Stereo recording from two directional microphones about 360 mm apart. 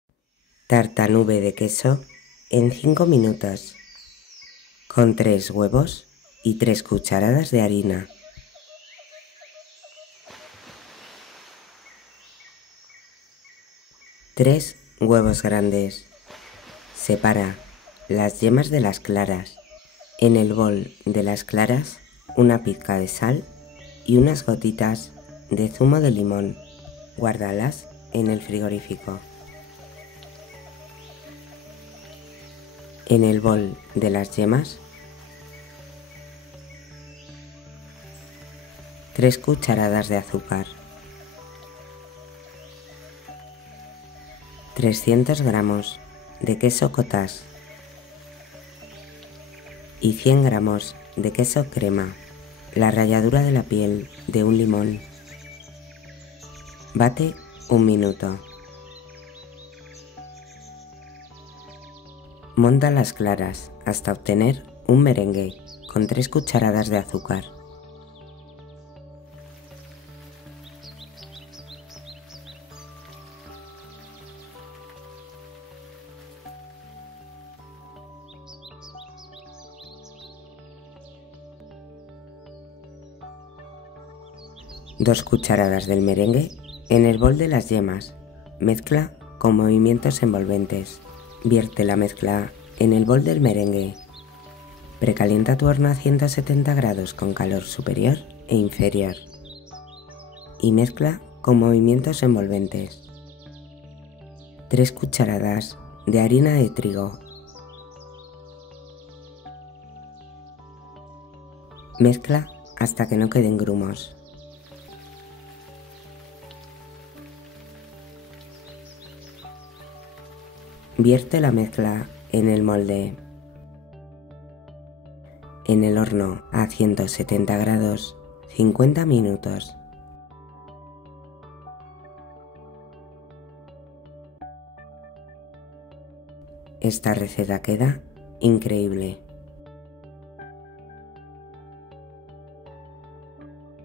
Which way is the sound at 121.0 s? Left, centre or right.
Left.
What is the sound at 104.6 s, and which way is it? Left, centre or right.
Speech, left.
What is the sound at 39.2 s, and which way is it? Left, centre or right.
Speech, left.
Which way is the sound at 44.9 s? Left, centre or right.
Left.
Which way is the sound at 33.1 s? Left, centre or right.
Left.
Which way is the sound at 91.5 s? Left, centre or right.
Left.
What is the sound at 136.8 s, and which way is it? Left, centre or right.
Speech, left.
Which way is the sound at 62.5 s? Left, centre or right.
Left.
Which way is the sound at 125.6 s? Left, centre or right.
Left.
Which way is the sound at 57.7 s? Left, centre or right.
Left.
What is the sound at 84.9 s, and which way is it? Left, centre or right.
Speech, left.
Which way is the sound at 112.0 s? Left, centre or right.
Left.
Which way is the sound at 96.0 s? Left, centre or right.
Left.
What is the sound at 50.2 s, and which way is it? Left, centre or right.
Speech, left.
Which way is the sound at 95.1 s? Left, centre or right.
Left.